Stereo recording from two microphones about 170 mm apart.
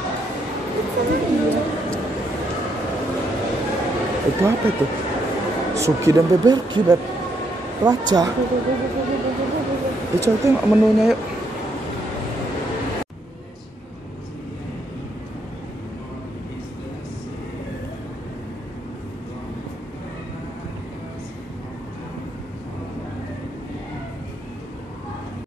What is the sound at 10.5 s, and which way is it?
Speech, 15° right (ahead or behind).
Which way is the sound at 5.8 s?
15° right (ahead or behind).